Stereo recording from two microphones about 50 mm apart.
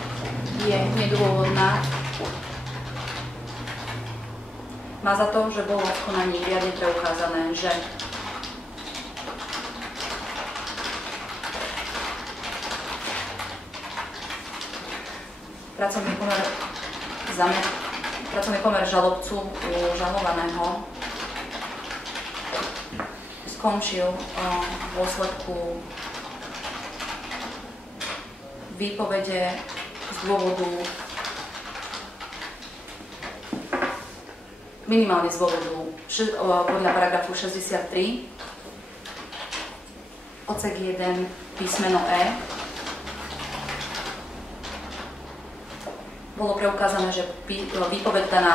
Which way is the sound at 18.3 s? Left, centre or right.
Centre.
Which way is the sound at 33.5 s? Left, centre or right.
Right.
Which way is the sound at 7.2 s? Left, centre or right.
Centre.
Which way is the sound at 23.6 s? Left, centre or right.
Left.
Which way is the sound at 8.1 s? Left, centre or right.
Centre.